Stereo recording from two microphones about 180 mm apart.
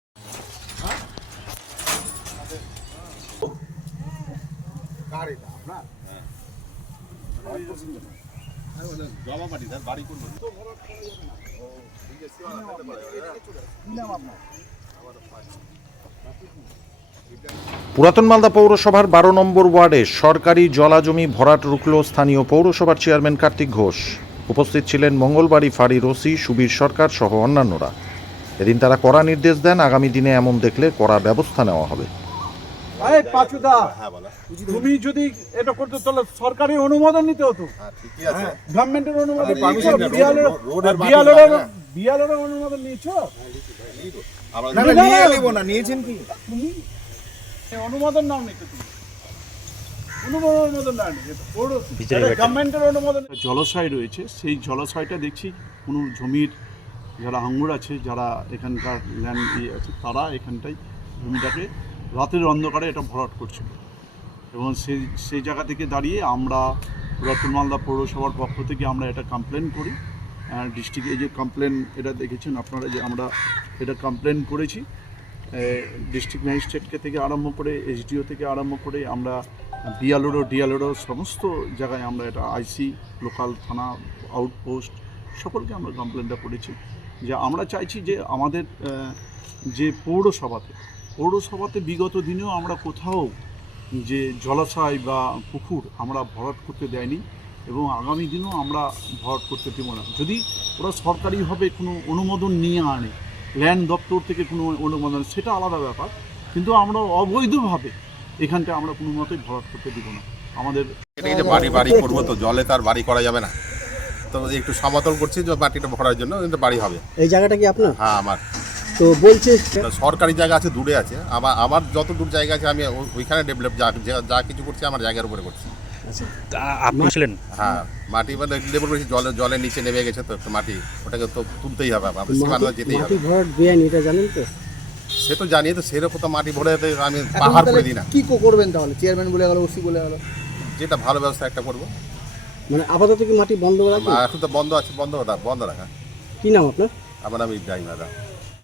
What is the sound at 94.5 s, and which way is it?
Speech, 10° left (ahead or behind).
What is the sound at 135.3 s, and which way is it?
A man's voice, centre (ahead or behind).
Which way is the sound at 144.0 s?
Centre (ahead or behind).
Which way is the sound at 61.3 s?
30° right (ahead or behind).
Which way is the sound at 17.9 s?
Centre (ahead or behind).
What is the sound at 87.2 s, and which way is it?
Speech, 5° left (ahead or behind).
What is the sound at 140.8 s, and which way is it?
A man's voice, centre (ahead or behind).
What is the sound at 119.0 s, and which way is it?
Speech, 50° left (ahead or behind).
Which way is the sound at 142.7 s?
60° left (ahead or behind).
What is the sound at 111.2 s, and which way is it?
A man's voice, 5° right (ahead or behind).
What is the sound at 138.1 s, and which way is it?
Speech, 65° left (ahead or behind).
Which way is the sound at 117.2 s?
55° left (ahead or behind).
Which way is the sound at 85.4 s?
5° left (ahead or behind).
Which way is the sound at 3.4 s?
55° right (ahead or behind).